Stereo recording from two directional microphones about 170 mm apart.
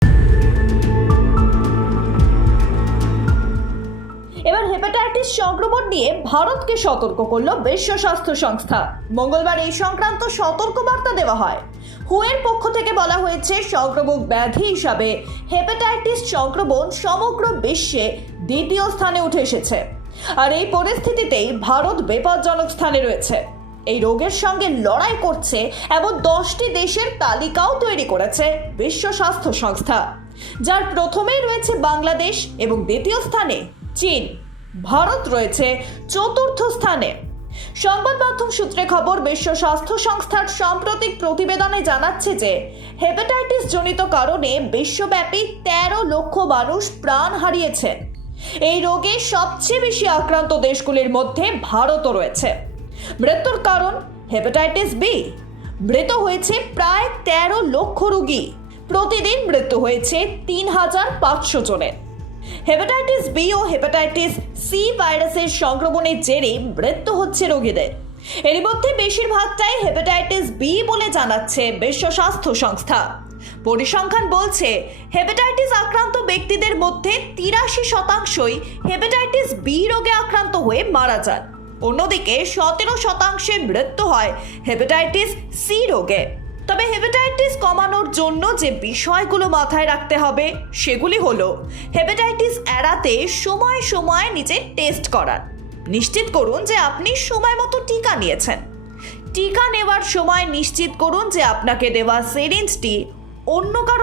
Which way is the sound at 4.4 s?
25° right (ahead or behind).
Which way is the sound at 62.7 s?
30° right (ahead or behind).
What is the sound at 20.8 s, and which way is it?
A woman's voice, 25° right (ahead or behind).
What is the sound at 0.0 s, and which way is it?
Music, centre (ahead or behind).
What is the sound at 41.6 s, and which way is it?
A woman's voice, 30° right (ahead or behind).